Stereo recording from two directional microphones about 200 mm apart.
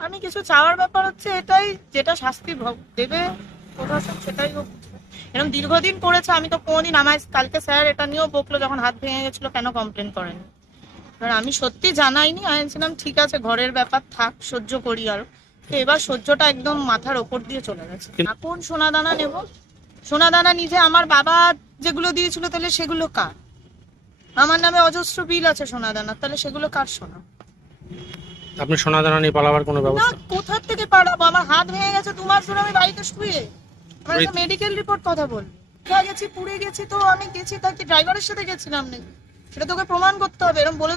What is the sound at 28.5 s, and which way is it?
Speech, 10° left (ahead or behind).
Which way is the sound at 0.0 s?
15° left (ahead or behind).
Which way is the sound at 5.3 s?
15° left (ahead or behind).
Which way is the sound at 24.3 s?
15° left (ahead or behind).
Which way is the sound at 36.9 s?
15° left (ahead or behind).